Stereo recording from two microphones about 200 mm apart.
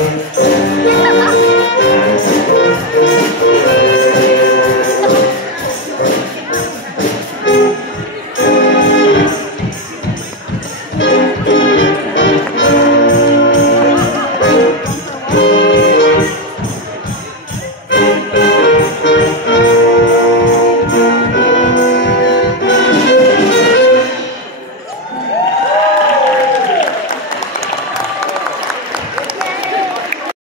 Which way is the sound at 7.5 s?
70° left (ahead or behind).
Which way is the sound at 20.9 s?
65° left (ahead or behind).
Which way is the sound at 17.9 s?
65° left (ahead or behind).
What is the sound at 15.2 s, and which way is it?
Music, 70° left (ahead or behind).